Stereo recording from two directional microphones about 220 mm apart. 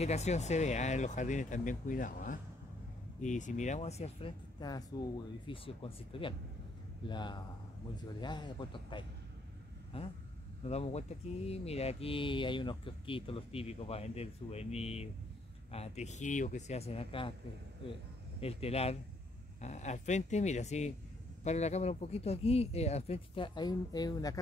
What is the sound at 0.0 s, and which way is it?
Speech, 30° left (ahead or behind).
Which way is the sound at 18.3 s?
25° left (ahead or behind).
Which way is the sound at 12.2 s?
20° left (ahead or behind).